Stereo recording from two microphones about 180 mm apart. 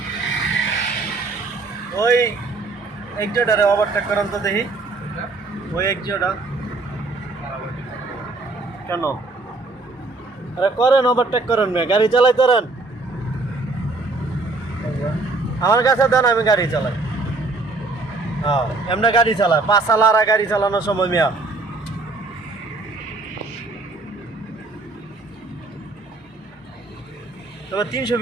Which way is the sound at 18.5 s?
30° left (ahead or behind).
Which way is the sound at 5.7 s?
20° left (ahead or behind).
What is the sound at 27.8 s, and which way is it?
Speech, 20° left (ahead or behind).